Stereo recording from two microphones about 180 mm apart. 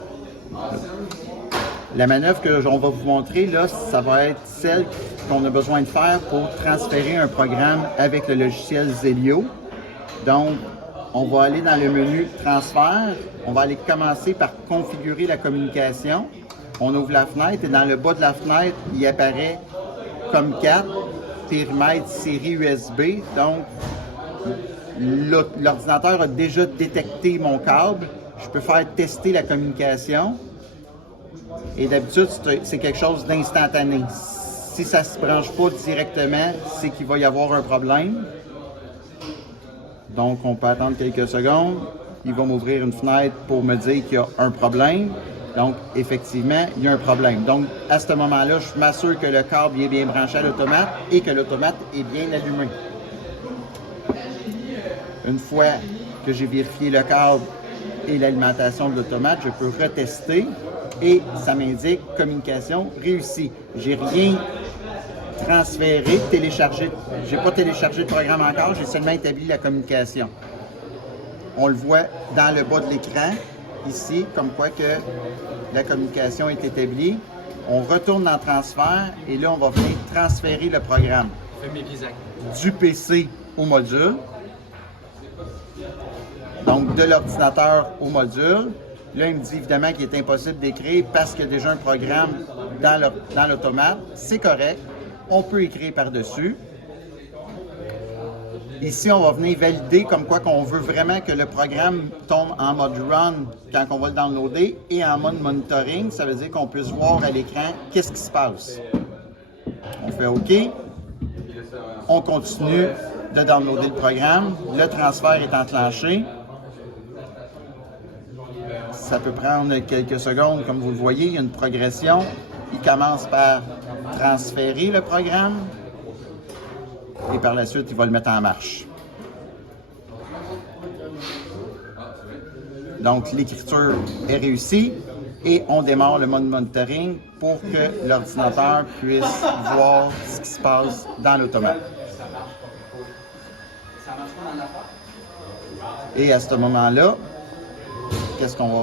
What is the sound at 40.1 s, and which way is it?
A man's voice, 50° right (ahead or behind).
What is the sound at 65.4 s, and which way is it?
Speech, 50° right (ahead or behind).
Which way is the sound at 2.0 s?
50° right (ahead or behind).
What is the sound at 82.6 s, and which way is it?
Speech, 55° right (ahead or behind).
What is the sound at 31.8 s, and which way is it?
A man's voice, 50° right (ahead or behind).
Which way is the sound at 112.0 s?
50° right (ahead or behind).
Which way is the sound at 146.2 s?
55° right (ahead or behind).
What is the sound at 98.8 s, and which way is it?
Speech, 55° right (ahead or behind).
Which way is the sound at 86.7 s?
55° right (ahead or behind).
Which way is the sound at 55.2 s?
45° right (ahead or behind).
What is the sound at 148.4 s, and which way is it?
A man's voice, 55° right (ahead or behind).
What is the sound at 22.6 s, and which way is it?
A man's voice, 50° right (ahead or behind).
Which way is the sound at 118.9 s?
55° right (ahead or behind).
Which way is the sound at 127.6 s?
50° right (ahead or behind).